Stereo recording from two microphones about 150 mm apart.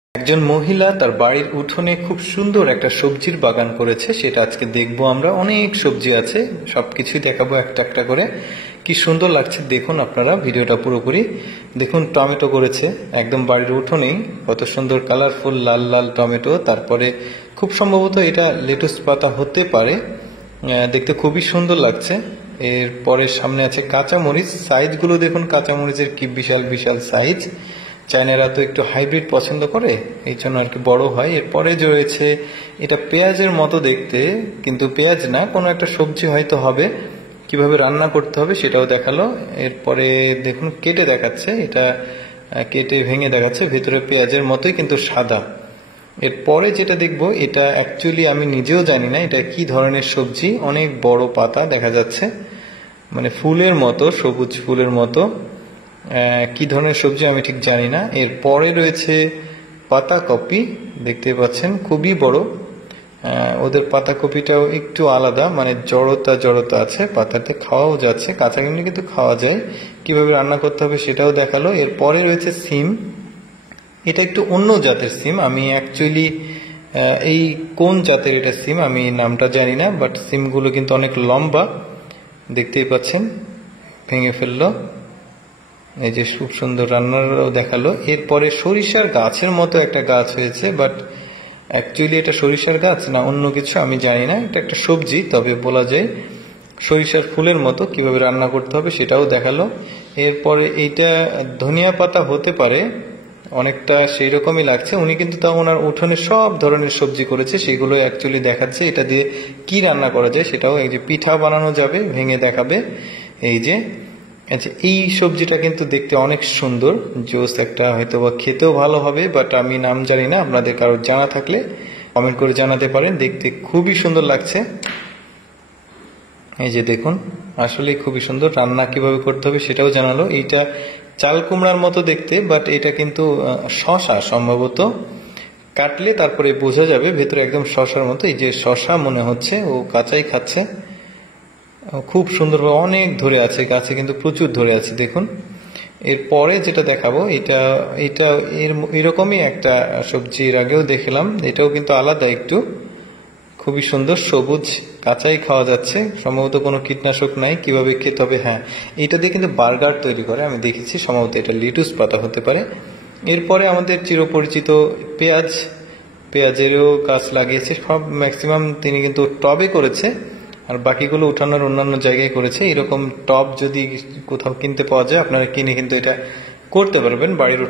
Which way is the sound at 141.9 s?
30° right (ahead or behind).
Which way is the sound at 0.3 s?
30° right (ahead or behind).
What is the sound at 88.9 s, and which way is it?
A man's voice, 30° right (ahead or behind).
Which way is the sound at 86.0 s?
35° right (ahead or behind).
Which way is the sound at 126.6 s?
30° right (ahead or behind).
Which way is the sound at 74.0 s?
30° right (ahead or behind).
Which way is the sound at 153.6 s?
35° right (ahead or behind).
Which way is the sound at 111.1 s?
30° right (ahead or behind).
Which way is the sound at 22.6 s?
35° right (ahead or behind).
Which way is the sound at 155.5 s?
30° right (ahead or behind).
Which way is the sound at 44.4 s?
30° right (ahead or behind).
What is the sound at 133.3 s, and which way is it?
Speech, 35° right (ahead or behind).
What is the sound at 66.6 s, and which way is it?
A man's voice, 30° right (ahead or behind).